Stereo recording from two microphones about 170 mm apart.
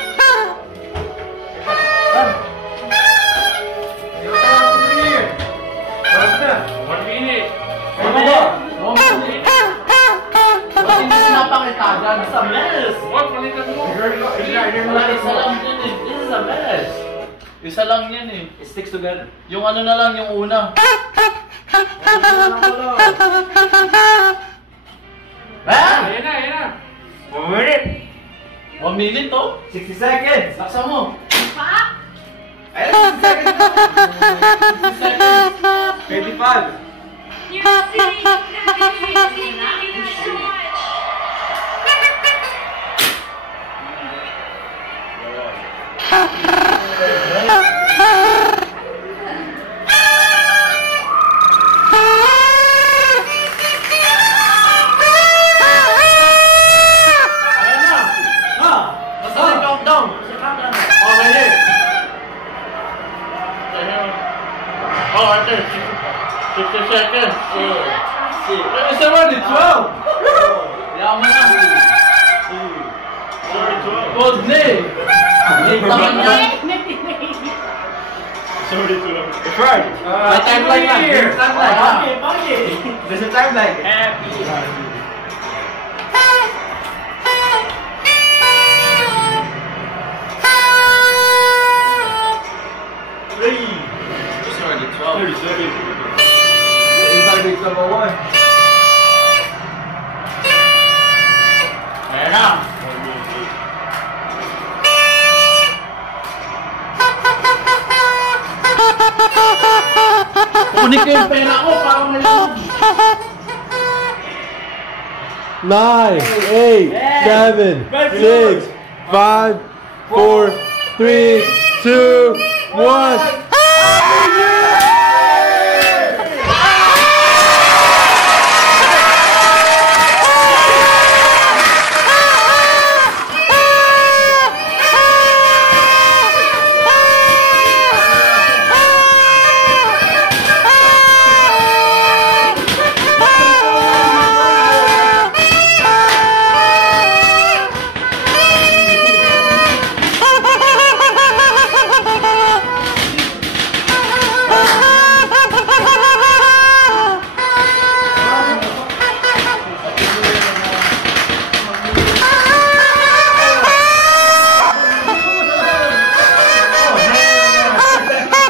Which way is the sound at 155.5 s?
45° left (ahead or behind).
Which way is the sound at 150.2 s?
35° left (ahead or behind).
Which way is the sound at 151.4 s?
45° left (ahead or behind).